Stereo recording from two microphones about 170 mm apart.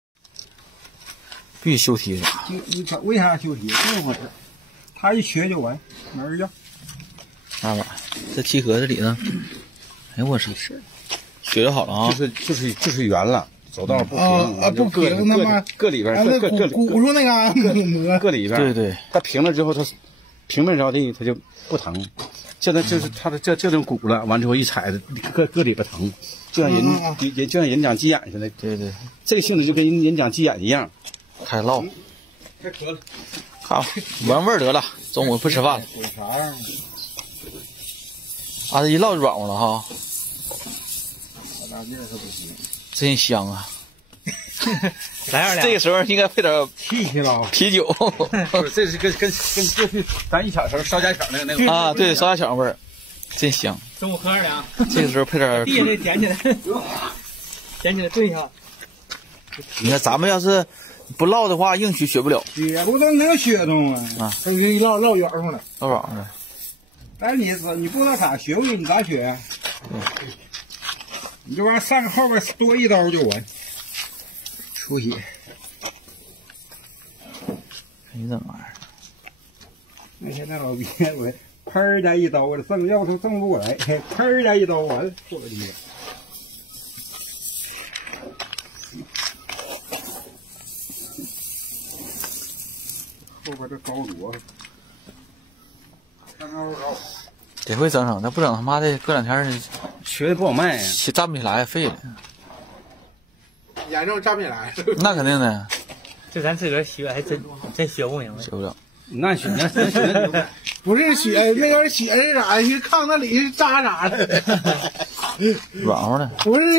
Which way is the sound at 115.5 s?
15° right (ahead or behind).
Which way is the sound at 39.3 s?
15° right (ahead or behind).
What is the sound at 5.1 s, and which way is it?
Speech, 65° left (ahead or behind).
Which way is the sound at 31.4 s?
10° left (ahead or behind).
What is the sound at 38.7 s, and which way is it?
Speech, 5° left (ahead or behind).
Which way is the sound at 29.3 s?
30° left (ahead or behind).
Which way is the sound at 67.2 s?
65° left (ahead or behind).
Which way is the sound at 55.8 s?
35° left (ahead or behind).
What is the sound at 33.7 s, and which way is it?
Speech, 5° left (ahead or behind).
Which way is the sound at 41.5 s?
65° left (ahead or behind).